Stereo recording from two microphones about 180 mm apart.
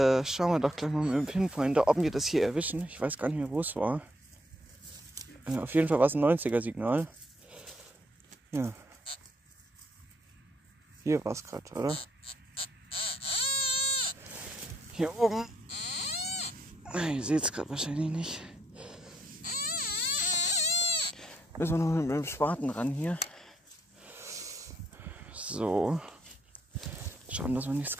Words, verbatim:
Äh, schauen wir doch gleich mal mit dem Pinpointer, ob wir das hier erwischen. Ich weiß gar nicht mehr, wo es war. Äh, auf jeden Fall war es ein neunziger Signal. Ja. Hier war es gerade, oder? Hier oben. Ihr seht es gerade wahrscheinlich nicht. Müssen wir noch mit dem Spaten ran hier. So. Schauen, dass wir nichts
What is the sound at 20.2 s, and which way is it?
Baby cry, 40° left (ahead or behind).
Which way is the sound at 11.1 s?
15° right (ahead or behind).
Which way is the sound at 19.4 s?
55° left (ahead or behind).